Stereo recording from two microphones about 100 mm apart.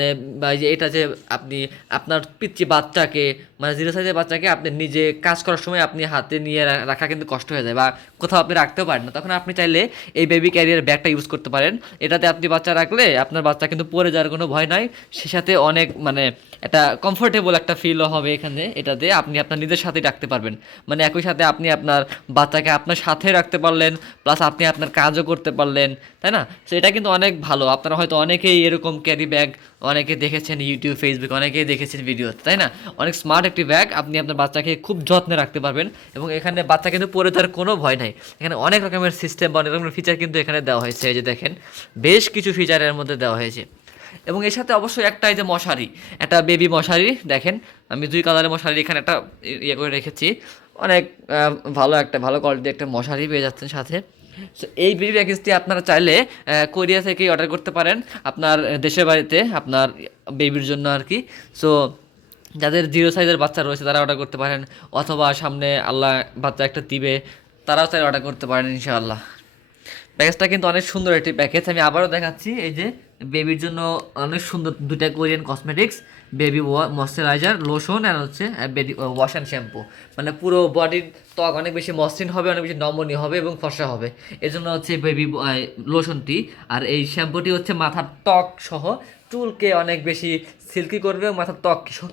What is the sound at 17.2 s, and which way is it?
Speech, 60° right (ahead or behind).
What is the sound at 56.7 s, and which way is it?
Speech, 45° right (ahead or behind).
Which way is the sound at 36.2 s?
20° right (ahead or behind).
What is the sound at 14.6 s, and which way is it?
Speech, 50° right (ahead or behind).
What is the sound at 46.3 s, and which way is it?
Speech, 40° right (ahead or behind).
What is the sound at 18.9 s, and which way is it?
Speech, 75° right (ahead or behind).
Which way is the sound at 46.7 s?
60° right (ahead or behind).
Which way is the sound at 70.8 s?
50° right (ahead or behind).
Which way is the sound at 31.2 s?
15° right (ahead or behind).